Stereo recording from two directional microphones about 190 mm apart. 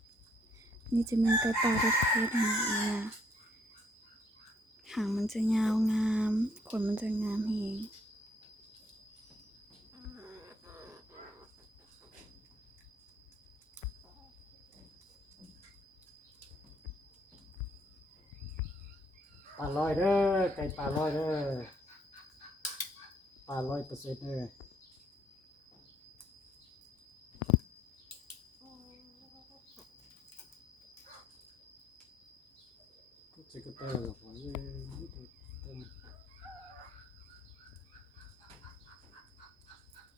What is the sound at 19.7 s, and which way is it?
Speech, 10° left (ahead or behind).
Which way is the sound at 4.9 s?
Centre (ahead or behind).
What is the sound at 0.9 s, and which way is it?
Chicken, 15° right (ahead or behind).